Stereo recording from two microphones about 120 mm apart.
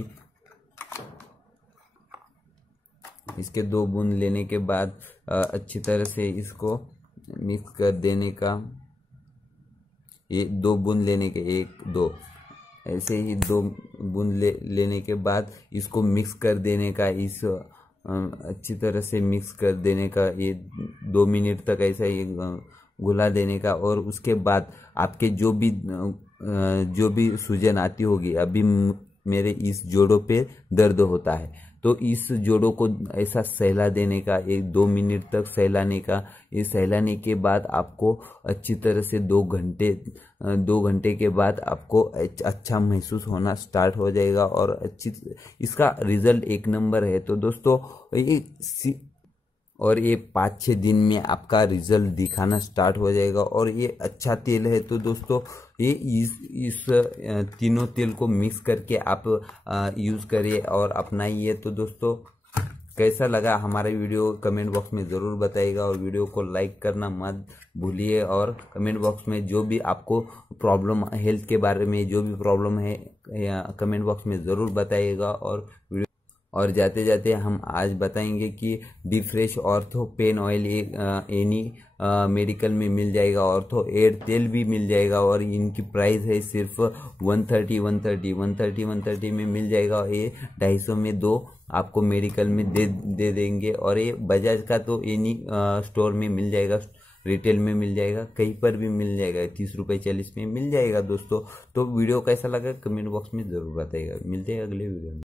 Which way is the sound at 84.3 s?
15° left (ahead or behind).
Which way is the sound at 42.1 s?
25° left (ahead or behind).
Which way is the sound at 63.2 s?
15° left (ahead or behind).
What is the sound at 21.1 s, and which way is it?
Speech, 15° left (ahead or behind).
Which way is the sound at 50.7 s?
35° left (ahead or behind).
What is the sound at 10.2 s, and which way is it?
Speech, 35° left (ahead or behind).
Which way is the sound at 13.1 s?
20° left (ahead or behind).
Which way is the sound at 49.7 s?
15° left (ahead or behind).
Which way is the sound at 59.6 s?
Centre (ahead or behind).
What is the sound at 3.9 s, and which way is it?
Speech, 15° left (ahead or behind).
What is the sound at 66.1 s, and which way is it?
Speech, 15° left (ahead or behind).